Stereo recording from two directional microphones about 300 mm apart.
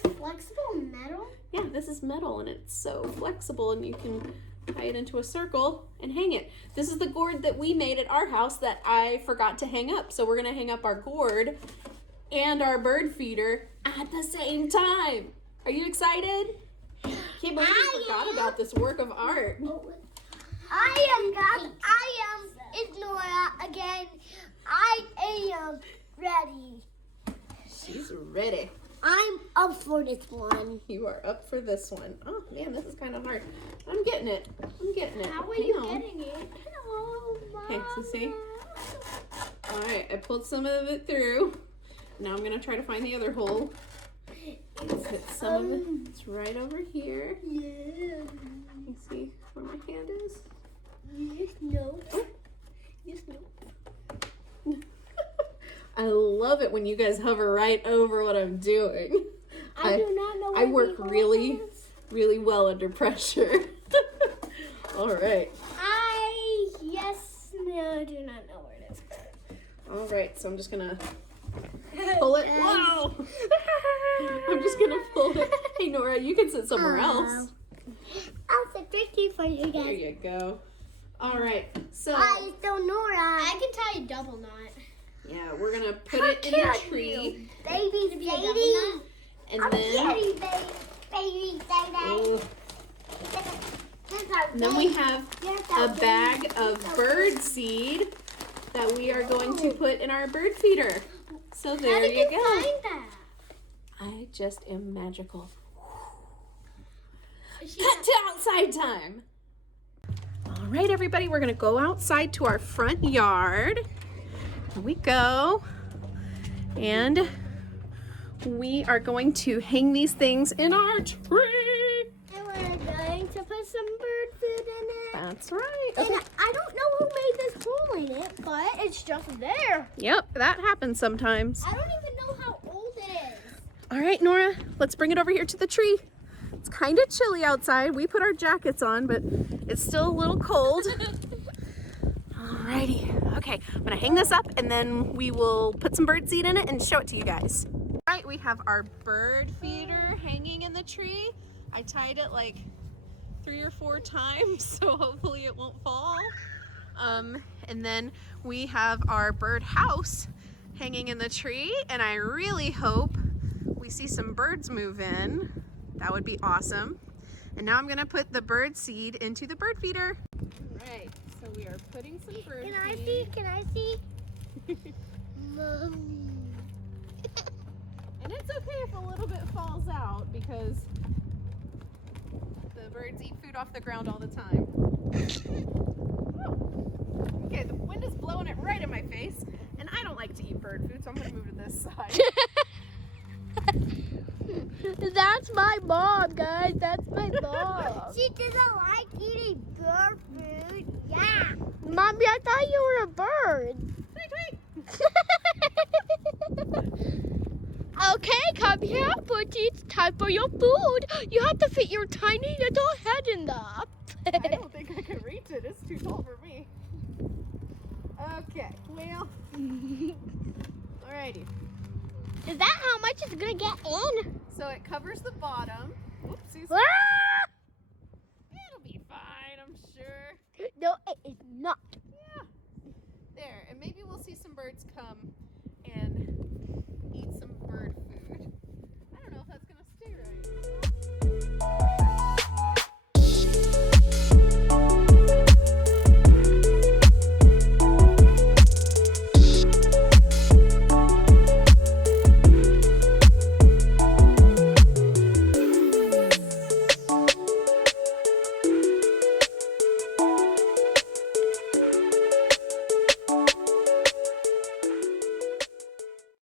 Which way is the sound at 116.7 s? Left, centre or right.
Centre.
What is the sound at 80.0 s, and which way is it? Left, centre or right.
A woman's voice, centre.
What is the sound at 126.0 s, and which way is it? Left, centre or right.
Speech, centre.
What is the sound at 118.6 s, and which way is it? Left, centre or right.
Speech, centre.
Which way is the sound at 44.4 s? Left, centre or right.
Centre.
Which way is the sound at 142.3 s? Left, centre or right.
Centre.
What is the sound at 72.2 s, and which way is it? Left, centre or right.
A woman's voice, centre.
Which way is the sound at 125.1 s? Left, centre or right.
Centre.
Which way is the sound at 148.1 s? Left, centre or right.
Centre.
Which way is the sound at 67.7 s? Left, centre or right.
Centre.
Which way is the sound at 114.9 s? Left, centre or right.
Centre.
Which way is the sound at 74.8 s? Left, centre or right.
Centre.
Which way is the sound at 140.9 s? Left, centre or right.
Centre.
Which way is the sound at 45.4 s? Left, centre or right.
Centre.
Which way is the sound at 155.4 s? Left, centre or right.
Right.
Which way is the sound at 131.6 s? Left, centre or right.
Centre.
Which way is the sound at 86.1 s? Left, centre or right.
Centre.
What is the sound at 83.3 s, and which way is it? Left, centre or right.
A child's voice, centre.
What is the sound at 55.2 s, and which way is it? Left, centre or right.
A woman's voice, centre.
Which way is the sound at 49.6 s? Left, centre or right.
Centre.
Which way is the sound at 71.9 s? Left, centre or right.
Centre.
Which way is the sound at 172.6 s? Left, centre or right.
Right.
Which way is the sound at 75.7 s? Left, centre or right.
Centre.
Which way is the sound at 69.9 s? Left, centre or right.
Centre.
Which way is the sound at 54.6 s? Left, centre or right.
Centre.